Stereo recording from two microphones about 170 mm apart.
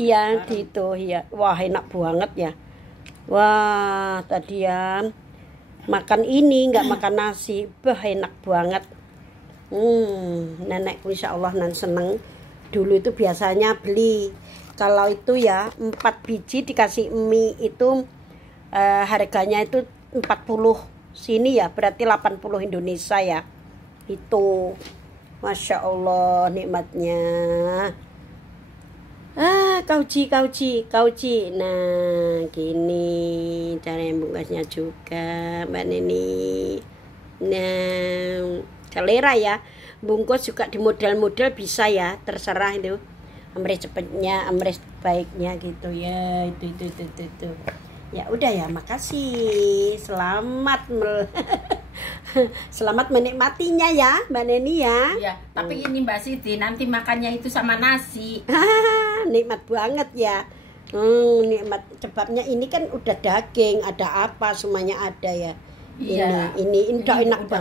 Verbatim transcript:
Ya, itu ya. Wah, enak banget ya. Wah, tadi ya. Makan ini, nggak makan nasi. Bah, enak banget. Hmm, nenekku insya Allah nan seneng. Dulu itu biasanya beli. Kalau itu ya, empat biji dikasih mie itu eh, harganya itu empat puluh. Sini ya, berarti delapan puluh Indonesia ya. Itu. Masya Allah, nikmatnya. Ah, kauci, kauci, kauci. Nah, gini cara bungkusnya juga, Mbak Nini. Nah, selera ya. Bungkus juga di model-model bisa ya, terserah itu. Amres cepatnya, amres baiknya gitu ya. Itu, itu, itu, itu, itu. Ya udah ya, makasih. Selamat mel selamat menikmatinya ya, Mbak Neni ya. Iya, tapi hmm. ini Mbak Siti nanti makannya itu sama nasi. Nikmat banget ya. Hmm, nikmat. Sebabnya ini kan udah daging, ada apa semuanya ada ya. Iya. Ini ini, ini udah enak banget.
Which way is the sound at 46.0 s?
30° right (ahead or behind).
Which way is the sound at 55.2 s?
80° left.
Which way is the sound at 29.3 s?
10° right (ahead or behind).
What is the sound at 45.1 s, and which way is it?
A woman's voice, 10° right (ahead or behind).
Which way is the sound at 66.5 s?
25° right (ahead or behind).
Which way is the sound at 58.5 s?
15° right (ahead or behind).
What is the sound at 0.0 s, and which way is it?
A woman's voice, 5° right (ahead or behind).